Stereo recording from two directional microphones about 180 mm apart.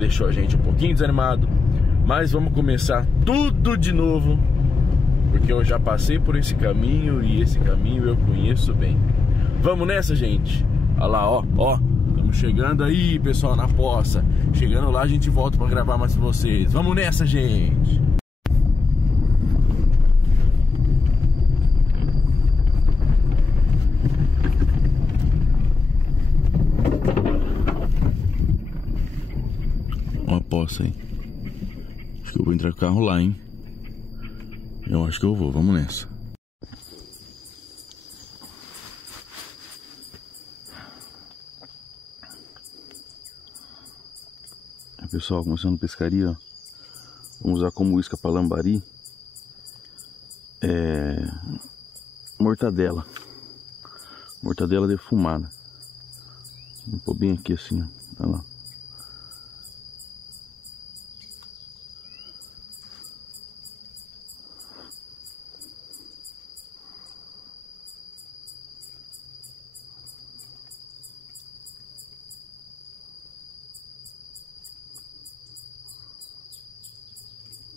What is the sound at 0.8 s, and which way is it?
Speech, centre (ahead or behind).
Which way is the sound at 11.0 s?
15° right (ahead or behind).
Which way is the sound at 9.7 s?
Centre (ahead or behind).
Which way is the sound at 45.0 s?
Centre (ahead or behind).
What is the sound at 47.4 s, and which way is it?
Speech, centre (ahead or behind).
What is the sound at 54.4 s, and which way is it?
Speech, centre (ahead or behind).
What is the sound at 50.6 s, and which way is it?
Speech, centre (ahead or behind).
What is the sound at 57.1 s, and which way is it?
Speech, 5° left (ahead or behind).